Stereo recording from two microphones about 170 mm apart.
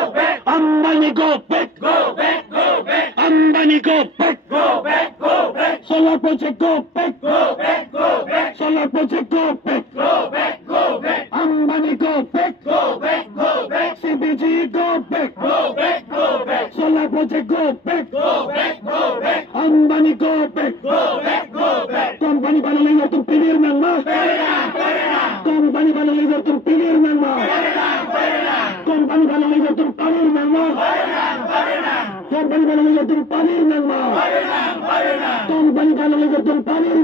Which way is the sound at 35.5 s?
35° left (ahead or behind).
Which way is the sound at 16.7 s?
35° left (ahead or behind).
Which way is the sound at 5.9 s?
30° left (ahead or behind).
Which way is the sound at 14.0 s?
35° left (ahead or behind).